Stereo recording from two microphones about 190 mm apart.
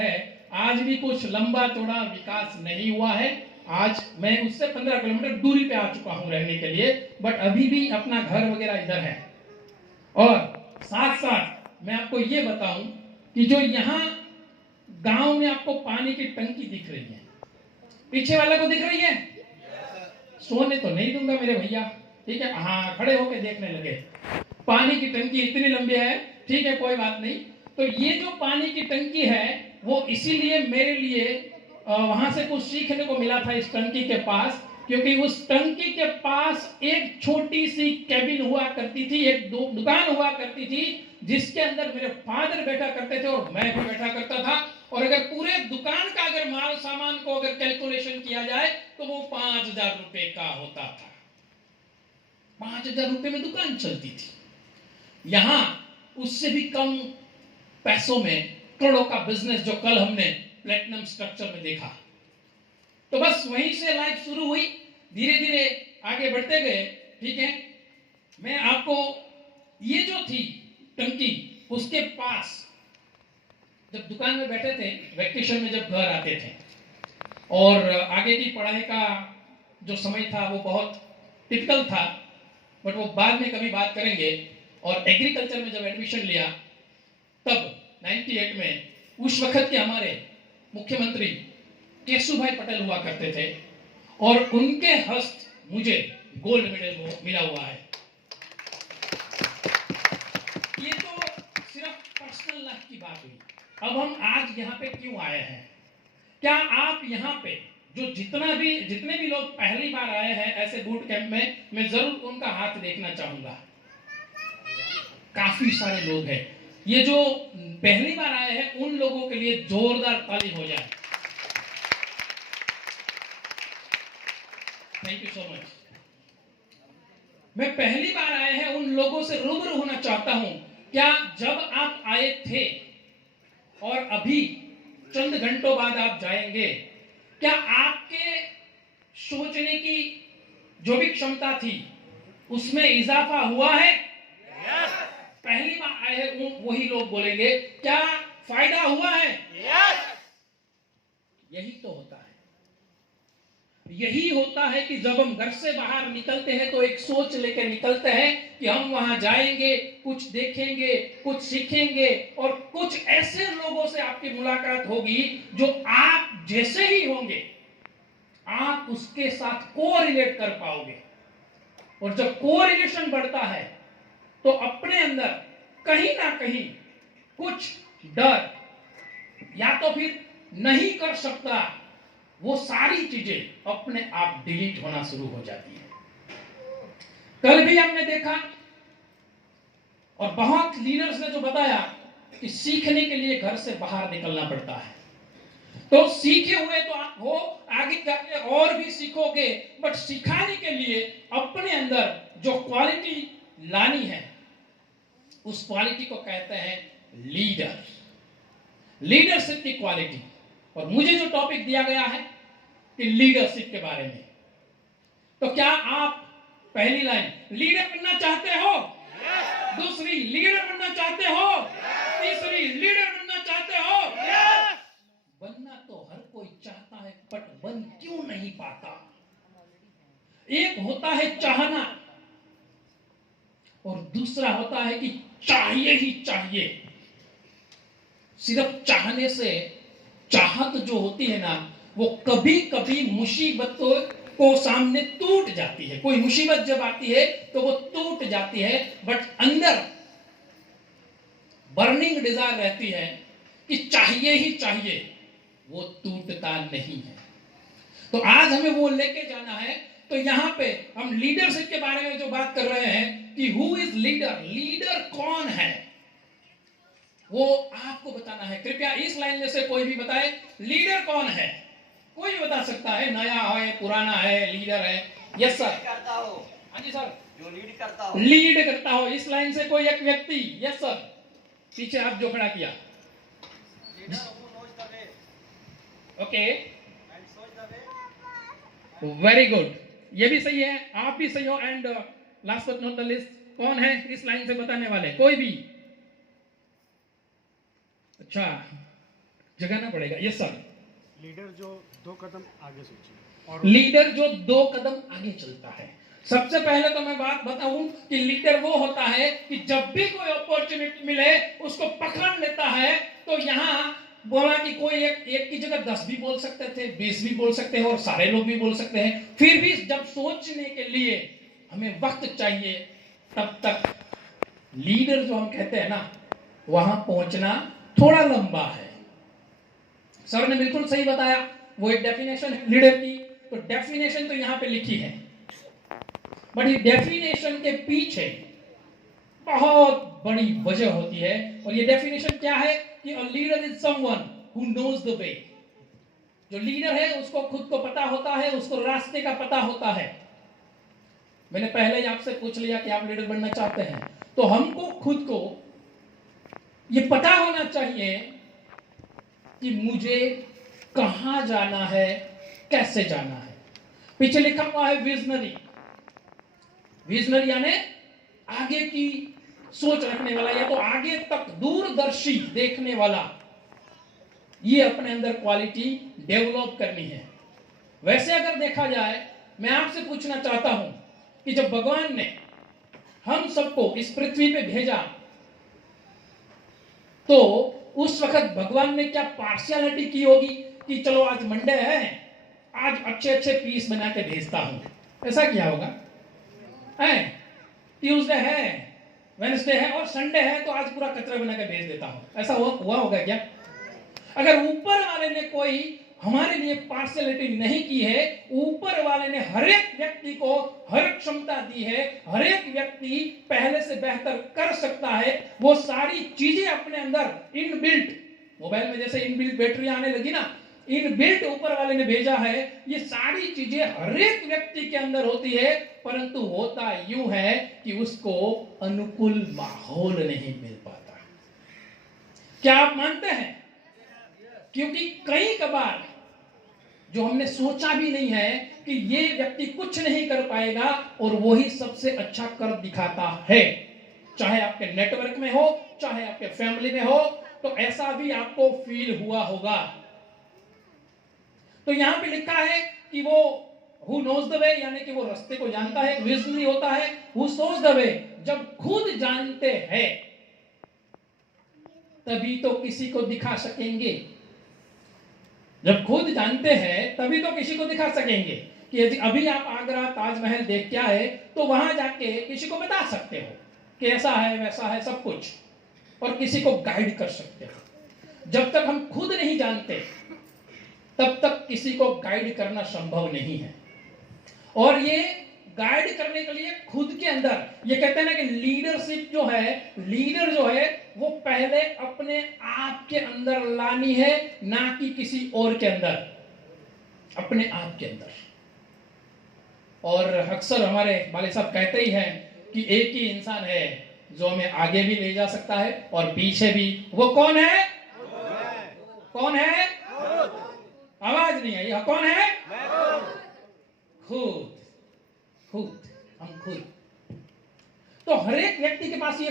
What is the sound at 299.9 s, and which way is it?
Speech, 40° right (ahead or behind).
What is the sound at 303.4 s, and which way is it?
A man's voice, 30° right (ahead or behind).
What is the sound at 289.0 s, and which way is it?
A man's voice, 60° right (ahead or behind).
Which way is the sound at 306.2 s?
15° right (ahead or behind).